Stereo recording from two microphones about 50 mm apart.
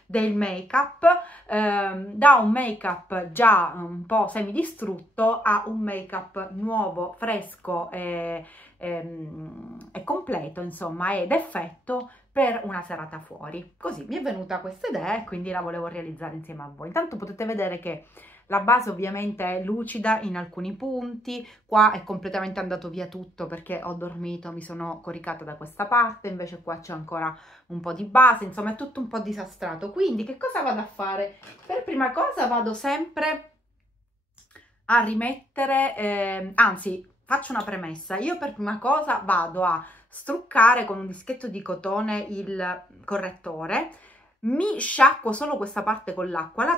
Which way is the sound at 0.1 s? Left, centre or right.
Left.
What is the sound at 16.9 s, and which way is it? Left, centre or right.
Speech, left.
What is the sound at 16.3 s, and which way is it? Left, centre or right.
A woman's voice, left.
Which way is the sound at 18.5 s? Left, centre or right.
Left.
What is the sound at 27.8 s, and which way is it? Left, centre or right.
Speech, centre.